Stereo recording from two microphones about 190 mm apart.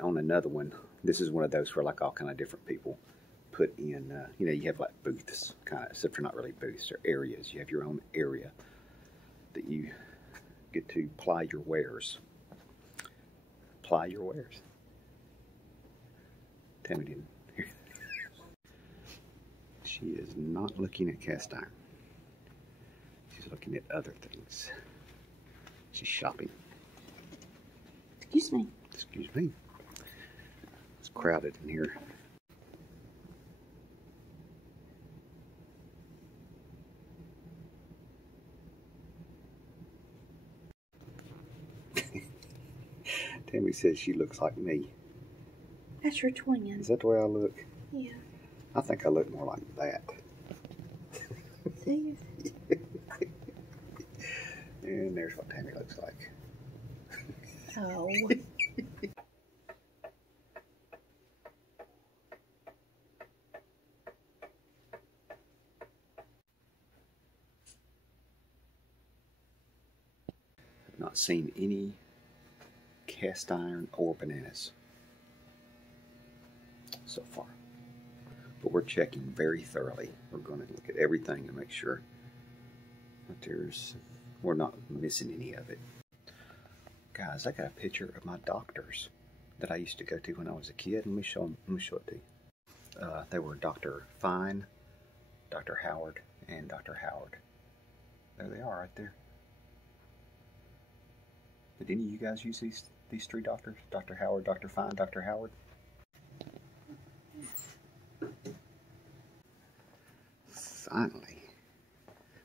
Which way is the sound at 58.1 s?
15° left (ahead or behind).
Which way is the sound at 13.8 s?
5° left (ahead or behind).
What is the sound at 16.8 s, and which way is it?
Speech, 10° left (ahead or behind).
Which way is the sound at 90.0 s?
5° left (ahead or behind).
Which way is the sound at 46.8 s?
Centre (ahead or behind).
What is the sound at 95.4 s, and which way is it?
Speech, 10° left (ahead or behind).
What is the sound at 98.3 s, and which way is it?
Speech, 15° left (ahead or behind).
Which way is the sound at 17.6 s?
10° left (ahead or behind).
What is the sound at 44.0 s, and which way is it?
Speech, centre (ahead or behind).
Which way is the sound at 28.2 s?
15° right (ahead or behind).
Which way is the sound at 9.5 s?
Centre (ahead or behind).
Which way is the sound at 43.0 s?
Centre (ahead or behind).